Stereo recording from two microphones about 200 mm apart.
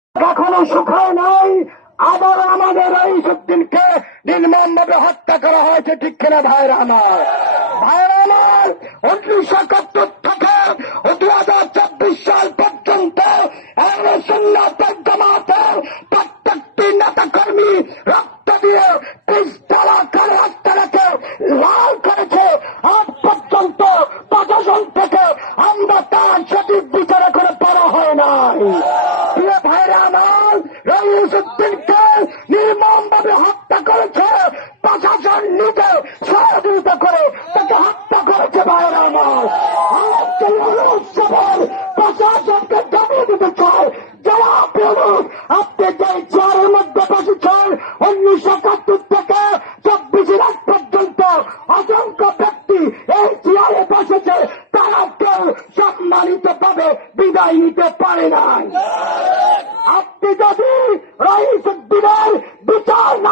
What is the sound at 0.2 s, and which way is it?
Speech, 10° left (ahead or behind).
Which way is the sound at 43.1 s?
40° left (ahead or behind).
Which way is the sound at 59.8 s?
50° left (ahead or behind).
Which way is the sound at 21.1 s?
45° left (ahead or behind).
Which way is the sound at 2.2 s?
20° left (ahead or behind).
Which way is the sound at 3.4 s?
45° left (ahead or behind).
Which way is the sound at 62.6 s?
35° left (ahead or behind).